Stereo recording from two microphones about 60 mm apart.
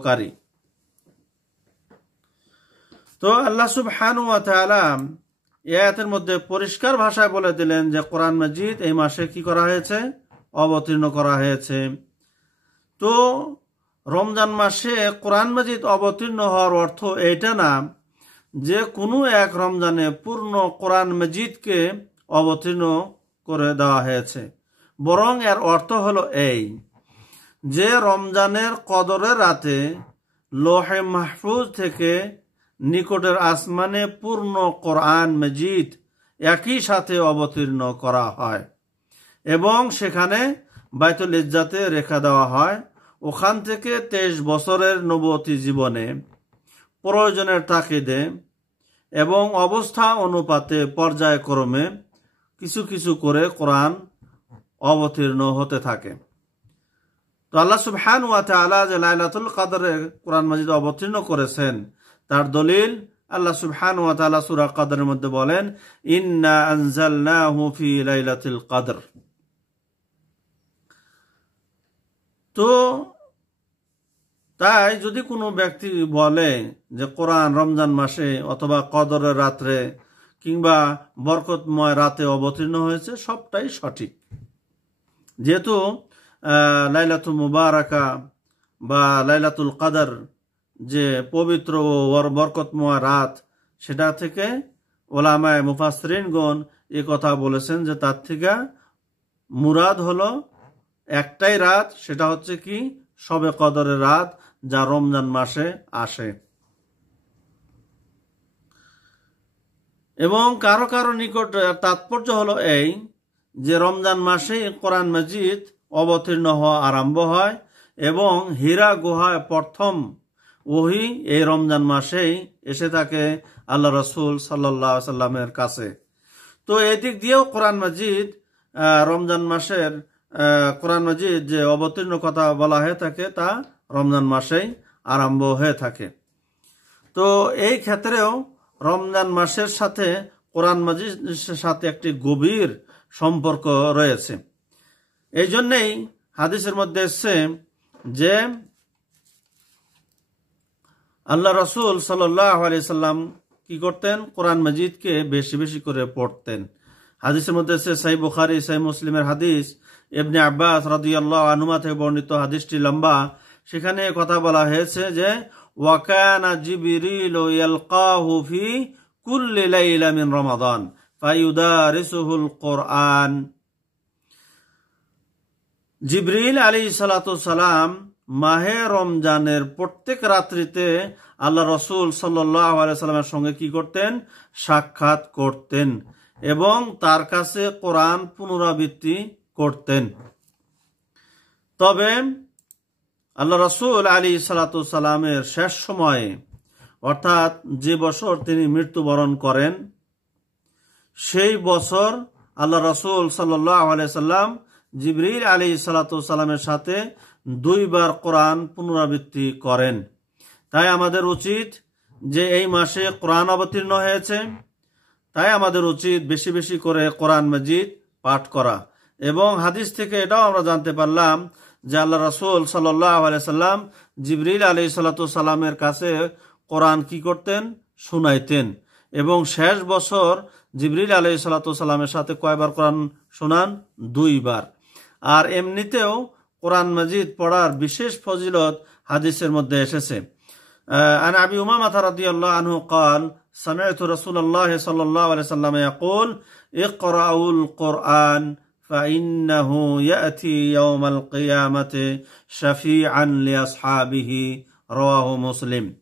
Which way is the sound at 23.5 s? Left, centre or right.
Left.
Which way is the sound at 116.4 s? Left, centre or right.
Centre.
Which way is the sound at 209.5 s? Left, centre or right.
Left.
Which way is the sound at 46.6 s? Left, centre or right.
Left.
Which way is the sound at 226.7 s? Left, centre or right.
Centre.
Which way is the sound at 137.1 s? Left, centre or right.
Left.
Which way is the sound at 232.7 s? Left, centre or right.
Left.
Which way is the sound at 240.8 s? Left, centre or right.
Left.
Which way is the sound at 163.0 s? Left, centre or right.
Left.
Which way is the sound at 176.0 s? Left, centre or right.
Left.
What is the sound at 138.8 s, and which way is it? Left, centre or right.
A man's voice, left.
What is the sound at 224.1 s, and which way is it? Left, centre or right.
A man's voice, centre.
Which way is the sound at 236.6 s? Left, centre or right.
Centre.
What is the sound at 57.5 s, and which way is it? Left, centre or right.
A man's voice, left.